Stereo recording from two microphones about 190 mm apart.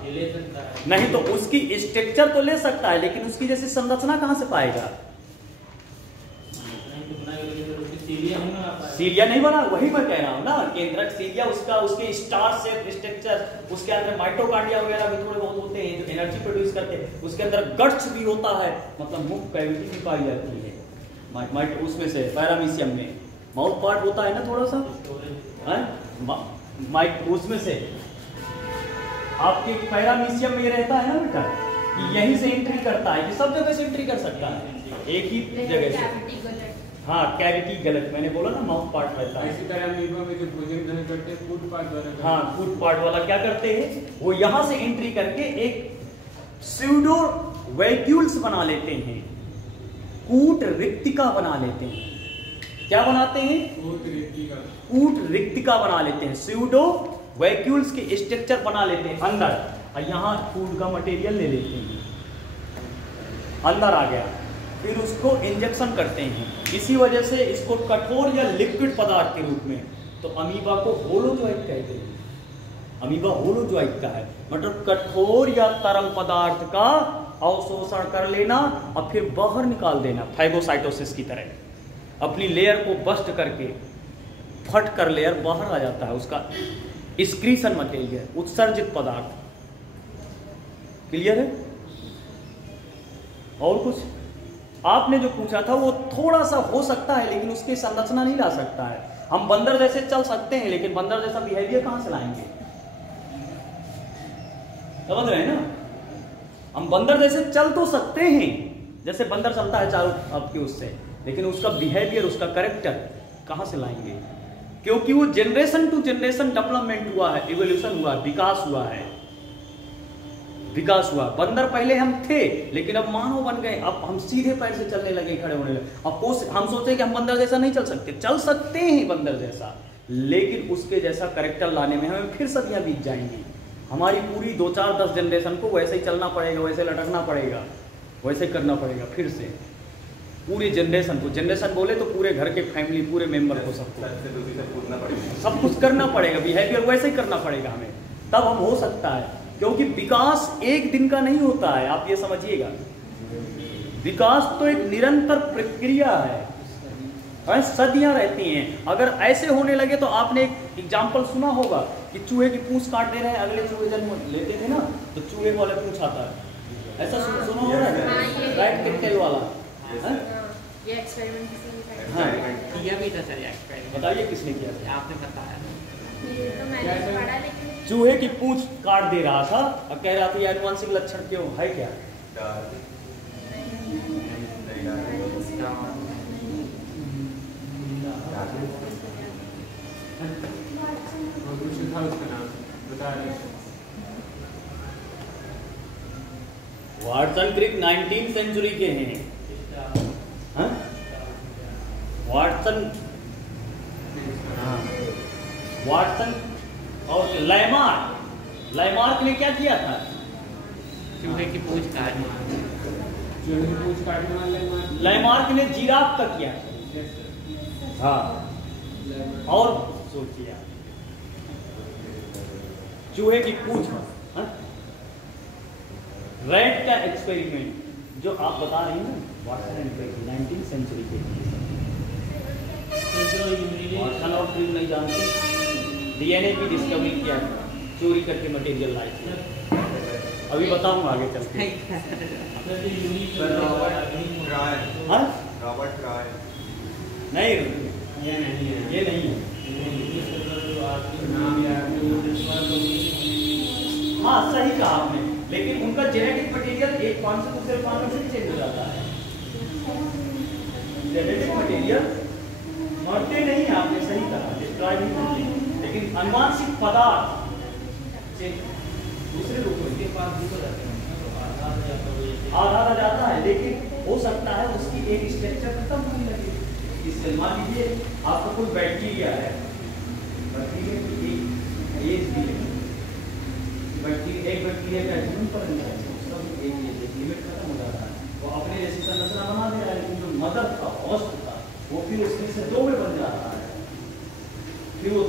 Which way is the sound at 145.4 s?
5° left (ahead or behind).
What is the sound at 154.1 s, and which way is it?
A woman's voice, 10° right (ahead or behind).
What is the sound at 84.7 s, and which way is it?
A man's voice, centre (ahead or behind).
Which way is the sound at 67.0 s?
25° right (ahead or behind).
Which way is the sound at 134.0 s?
15° left (ahead or behind).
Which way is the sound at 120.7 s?
5° left (ahead or behind).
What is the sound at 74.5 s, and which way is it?
A man's voice, 30° right (ahead or behind).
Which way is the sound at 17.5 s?
40° right (ahead or behind).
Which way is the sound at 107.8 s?
10° right (ahead or behind).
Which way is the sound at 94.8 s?
10° right (ahead or behind).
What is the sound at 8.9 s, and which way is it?
A man's voice, 10° right (ahead or behind).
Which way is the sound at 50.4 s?
15° left (ahead or behind).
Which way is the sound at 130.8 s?
15° left (ahead or behind).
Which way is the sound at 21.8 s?
30° right (ahead or behind).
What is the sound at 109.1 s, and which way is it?
A woman's voice, 10° left (ahead or behind).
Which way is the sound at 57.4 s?
5° right (ahead or behind).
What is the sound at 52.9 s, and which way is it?
Speech, 20° left (ahead or behind).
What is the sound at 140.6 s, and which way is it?
A man's voice, centre (ahead or behind).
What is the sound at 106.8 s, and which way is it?
A man's voice, 30° right (ahead or behind).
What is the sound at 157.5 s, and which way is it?
A woman's voice, 10° right (ahead or behind).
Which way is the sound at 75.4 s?
10° right (ahead or behind).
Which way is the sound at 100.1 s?
Centre (ahead or behind).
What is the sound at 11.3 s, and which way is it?
Speech, 40° right (ahead or behind).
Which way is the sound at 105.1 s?
30° right (ahead or behind).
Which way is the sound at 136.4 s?
15° left (ahead or behind).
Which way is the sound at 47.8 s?
15° left (ahead or behind).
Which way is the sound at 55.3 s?
10° left (ahead or behind).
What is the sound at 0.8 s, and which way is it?
Speech, 10° left (ahead or behind).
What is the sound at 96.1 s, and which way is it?
A woman's voice, 10° left (ahead or behind).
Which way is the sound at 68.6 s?
40° right (ahead or behind).